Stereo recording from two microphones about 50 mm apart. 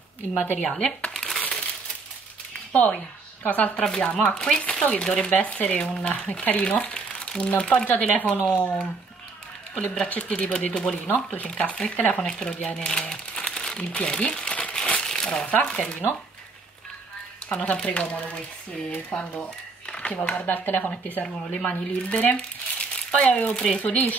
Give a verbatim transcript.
il materiale. Poi cos'altro abbiamo? Ah, questo che dovrebbe essere un carino, un poggiatelefono con le braccette tipo di topolino, tu ci incastri il telefono e te lo tiene in piedi, rosa, carino. Fanno sempre comodo questi quando ti va a guardare il telefono e ti servono le mani libere. Poi avevo preso dei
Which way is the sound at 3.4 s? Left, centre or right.
Left.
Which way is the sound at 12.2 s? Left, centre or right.
Centre.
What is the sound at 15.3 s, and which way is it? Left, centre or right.
Speech, left.